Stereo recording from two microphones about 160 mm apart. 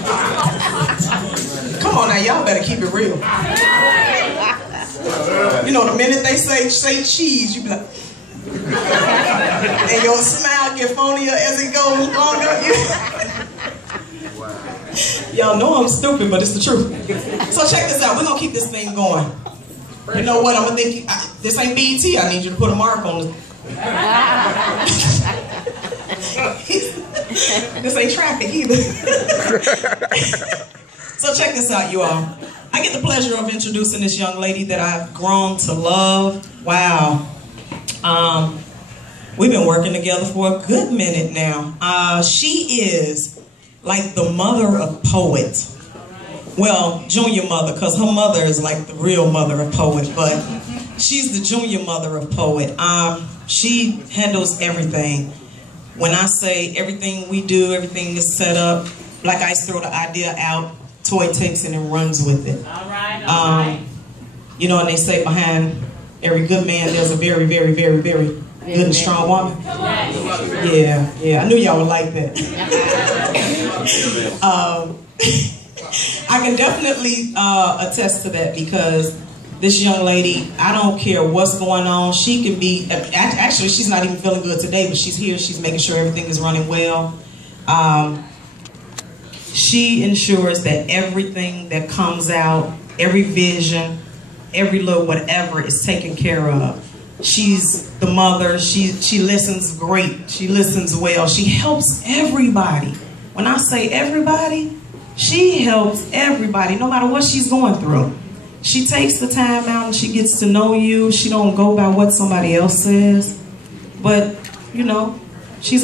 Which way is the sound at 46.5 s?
45° right (ahead or behind).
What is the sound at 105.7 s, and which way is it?
Speech, 50° right (ahead or behind).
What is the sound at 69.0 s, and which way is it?
Speech, 45° right (ahead or behind).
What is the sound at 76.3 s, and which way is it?
A man's voice, 40° right (ahead or behind).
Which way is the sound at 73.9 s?
40° right (ahead or behind).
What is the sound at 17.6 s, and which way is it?
A woman's voice, 35° right (ahead or behind).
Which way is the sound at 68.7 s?
55° right (ahead or behind).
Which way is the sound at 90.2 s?
55° right (ahead or behind).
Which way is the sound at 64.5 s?
45° right (ahead or behind).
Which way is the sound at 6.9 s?
10° right (ahead or behind).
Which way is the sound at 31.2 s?
40° right (ahead or behind).